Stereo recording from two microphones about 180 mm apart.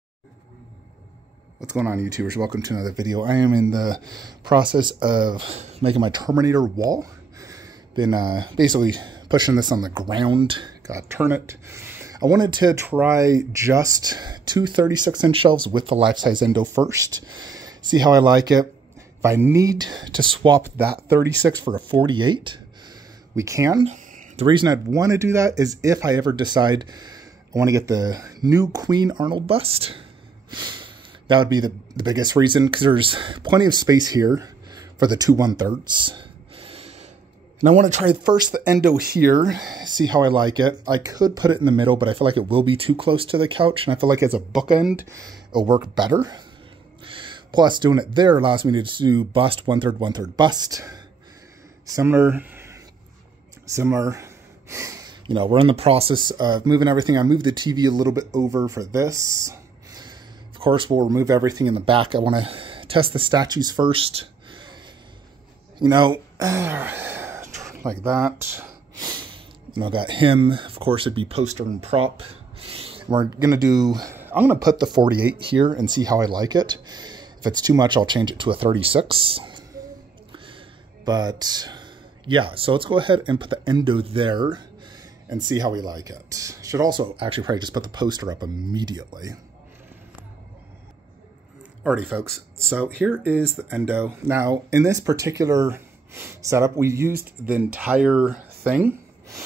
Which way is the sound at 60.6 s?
30° right (ahead or behind).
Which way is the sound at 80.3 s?
30° right (ahead or behind).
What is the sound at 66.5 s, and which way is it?
Gasp, 15° right (ahead or behind).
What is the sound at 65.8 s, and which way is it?
Speech, 25° right (ahead or behind).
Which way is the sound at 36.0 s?
25° right (ahead or behind).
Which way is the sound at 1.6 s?
5° right (ahead or behind).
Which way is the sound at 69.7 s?
25° right (ahead or behind).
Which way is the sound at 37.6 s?
45° right (ahead or behind).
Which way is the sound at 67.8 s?
15° right (ahead or behind).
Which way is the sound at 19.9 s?
25° right (ahead or behind).